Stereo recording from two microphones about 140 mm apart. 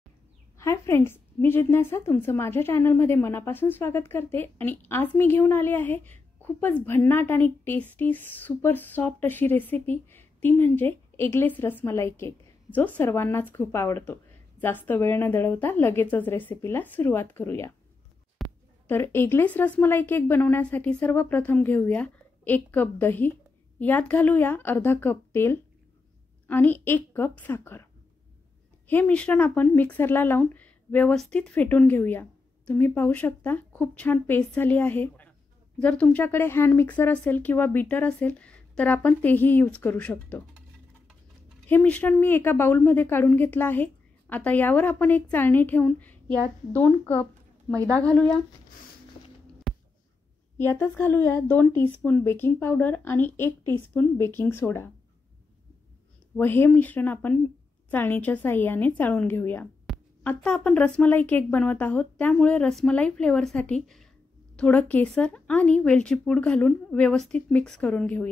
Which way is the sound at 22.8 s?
10° left (ahead or behind).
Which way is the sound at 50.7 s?
15° left (ahead or behind).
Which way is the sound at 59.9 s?
Centre (ahead or behind).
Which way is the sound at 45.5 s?
10° left (ahead or behind).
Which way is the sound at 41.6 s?
10° left (ahead or behind).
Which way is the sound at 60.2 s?
5° left (ahead or behind).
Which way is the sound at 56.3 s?
15° left (ahead or behind).